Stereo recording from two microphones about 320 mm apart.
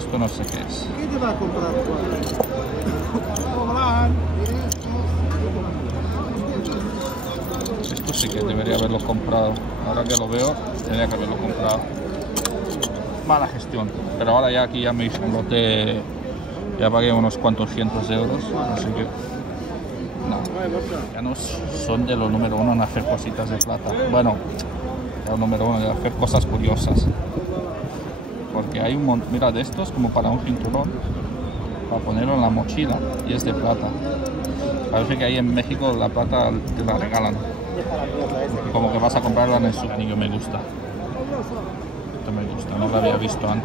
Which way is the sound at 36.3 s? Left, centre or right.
Centre.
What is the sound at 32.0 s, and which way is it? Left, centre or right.
Speech, centre.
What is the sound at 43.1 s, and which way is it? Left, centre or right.
Speech, centre.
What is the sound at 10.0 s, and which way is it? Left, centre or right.
Speech, centre.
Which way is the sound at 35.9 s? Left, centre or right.
Left.